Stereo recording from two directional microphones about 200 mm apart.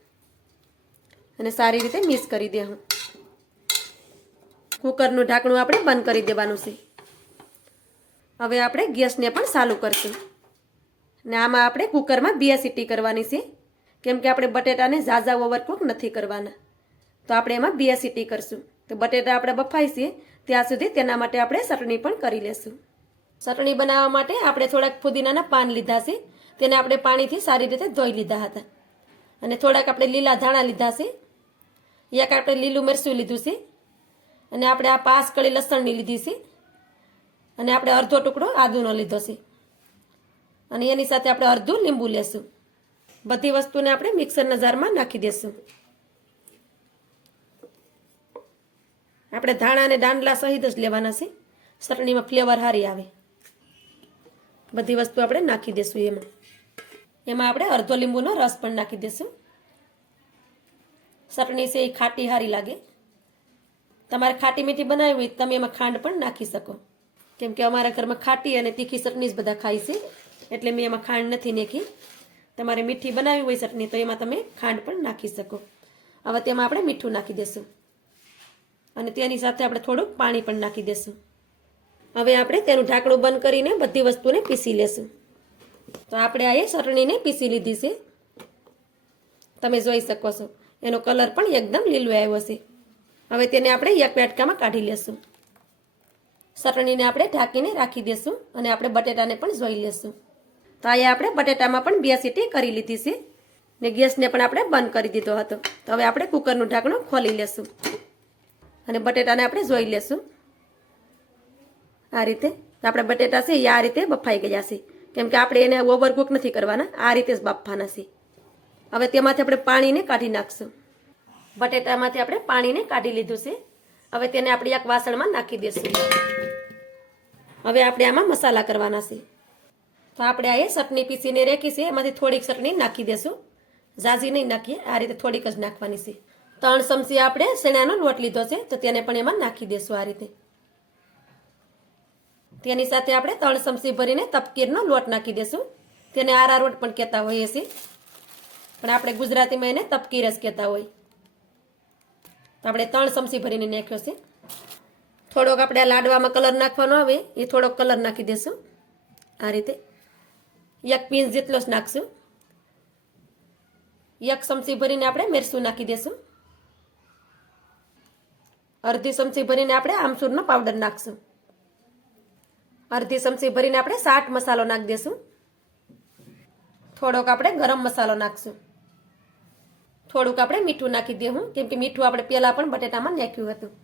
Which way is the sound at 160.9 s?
35° right (ahead or behind).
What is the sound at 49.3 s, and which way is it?
Speech, 35° right (ahead or behind).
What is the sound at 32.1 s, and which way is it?
Speech, 25° right (ahead or behind).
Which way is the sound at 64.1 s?
30° right (ahead or behind).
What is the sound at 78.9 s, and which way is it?
A woman's voice, 30° right (ahead or behind).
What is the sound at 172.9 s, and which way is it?
A woman's voice, 15° right (ahead or behind).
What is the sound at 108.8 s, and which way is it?
A woman's voice, 5° right (ahead or behind).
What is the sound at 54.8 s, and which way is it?
Speech, 35° right (ahead or behind).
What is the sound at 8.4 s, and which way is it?
A woman's voice, centre (ahead or behind).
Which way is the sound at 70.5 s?
35° right (ahead or behind).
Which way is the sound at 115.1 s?
5° right (ahead or behind).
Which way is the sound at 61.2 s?
25° right (ahead or behind).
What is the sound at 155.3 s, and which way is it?
Speech, 40° right (ahead or behind).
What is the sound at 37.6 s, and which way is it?
Speech, 25° right (ahead or behind).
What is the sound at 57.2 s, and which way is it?
A woman's voice, 30° right (ahead or behind).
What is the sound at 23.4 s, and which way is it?
Speech, 20° right (ahead or behind).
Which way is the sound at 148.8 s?
25° right (ahead or behind).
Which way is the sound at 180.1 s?
25° right (ahead or behind).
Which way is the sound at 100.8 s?
Centre (ahead or behind).